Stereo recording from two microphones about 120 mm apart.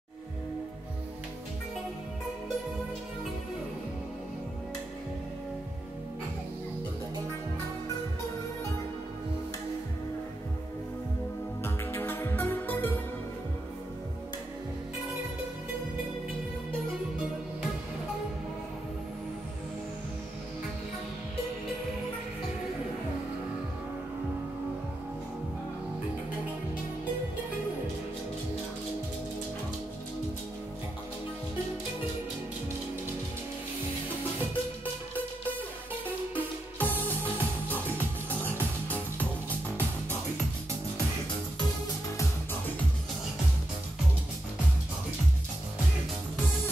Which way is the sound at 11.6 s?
20° left (ahead or behind).